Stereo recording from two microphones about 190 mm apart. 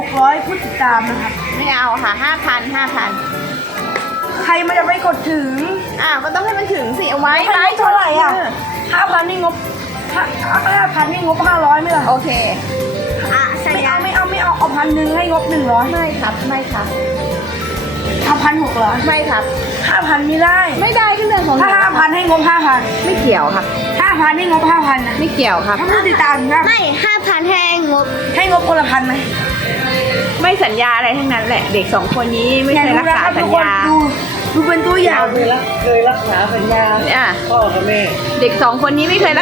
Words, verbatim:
ร้อยผู้ติดตามนะครับไม่เอาค่ะห้าพันห้าพันใครมันจะไปกดถึงอ่ะก็ต้องให้มันถึงสิเอาไว้ไว้เท่าไหร่อ่ะห้าพันนี่งบห้าพันนี่งบห้าร้อยไม่หรอโอเคอ่ะไม่เอาไม่เอาไม่เอาเอาพันหนึ่งให้งบหนึ่งร้อยไม่ครับไม่ครับเอาพันหกเหรอไม่ครับห้าพันไม่ได้ไม่ได้ที่เรื่องของถ้าห้าพันให้งบห้าพันไม่เกี่ยวครับห้าพันให้งบห้าพันนะไม่เกี่ยวครับถ้าผู้ติดตามนะไม่ห้าพันให้งบให้งบคนละพันไหมไม่สัญญาอะไรทั้งนั้นแหละเด็กสองคนนี้ไม่เคยรักษาสัญญาดูดูเป็นตัวอย่างเลยรักเคยรักษาสัญญาอ่ะพ่อกับแม่เด็กสองคนนี้ไม่เคย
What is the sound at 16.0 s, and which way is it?
A woman's voice, 15° right (ahead or behind).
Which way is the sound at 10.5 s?
15° right (ahead or behind).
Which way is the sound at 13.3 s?
60° left (ahead or behind).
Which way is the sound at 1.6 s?
15° right (ahead or behind).